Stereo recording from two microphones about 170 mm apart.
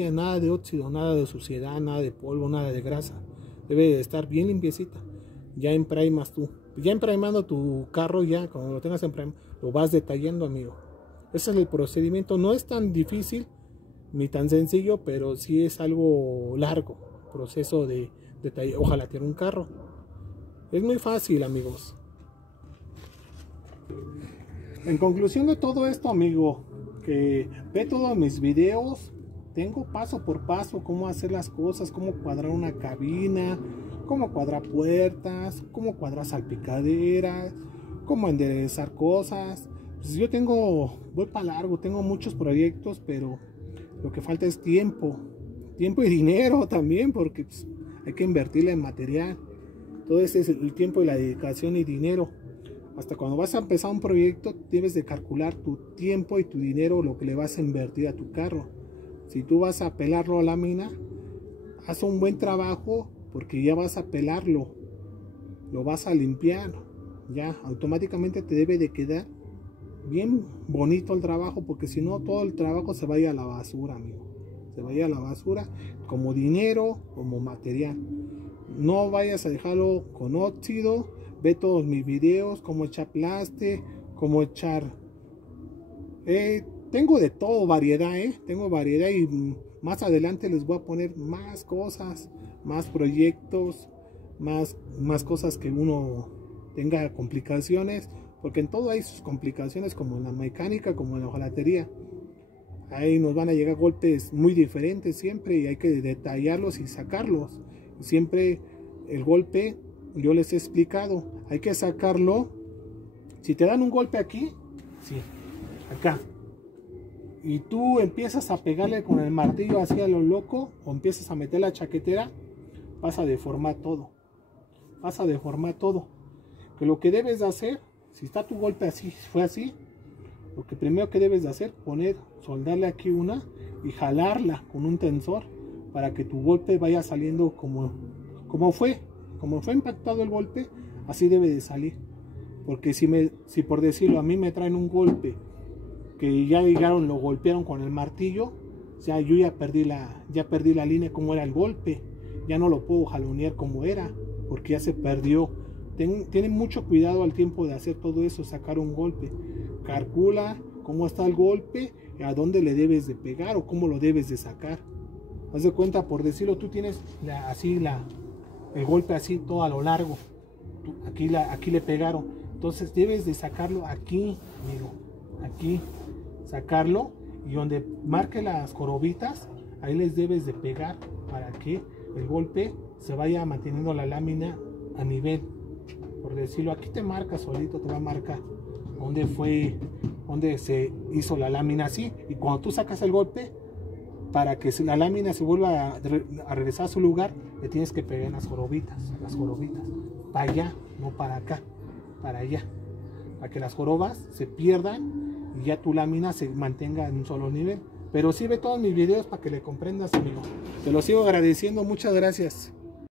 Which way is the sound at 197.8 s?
15° left (ahead or behind).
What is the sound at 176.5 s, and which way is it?
A man's voice, 30° left (ahead or behind).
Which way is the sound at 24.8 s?
55° left (ahead or behind).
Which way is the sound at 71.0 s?
50° left (ahead or behind).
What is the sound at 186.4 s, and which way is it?
A man's voice, 30° left (ahead or behind).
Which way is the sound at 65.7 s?
50° left (ahead or behind).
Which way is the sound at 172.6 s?
30° left (ahead or behind).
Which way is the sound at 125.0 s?
40° left (ahead or behind).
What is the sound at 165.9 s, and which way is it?
A man's voice, 45° left (ahead or behind).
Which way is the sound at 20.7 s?
35° left (ahead or behind).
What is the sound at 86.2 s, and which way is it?
A man's voice, 50° left (ahead or behind).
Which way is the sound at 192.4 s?
30° left (ahead or behind).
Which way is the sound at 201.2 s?
30° left (ahead or behind).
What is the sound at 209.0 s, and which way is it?
Speech, 15° left (ahead or behind).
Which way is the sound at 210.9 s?
45° left (ahead or behind).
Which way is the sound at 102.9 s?
55° left (ahead or behind).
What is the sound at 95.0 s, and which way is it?
Speech, 50° left (ahead or behind).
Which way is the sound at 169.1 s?
30° left (ahead or behind).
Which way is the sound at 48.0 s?
60° left (ahead or behind).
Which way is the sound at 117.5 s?
40° left (ahead or behind).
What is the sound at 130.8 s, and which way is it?
A man's voice, 45° left (ahead or behind).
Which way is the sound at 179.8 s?
10° left (ahead or behind).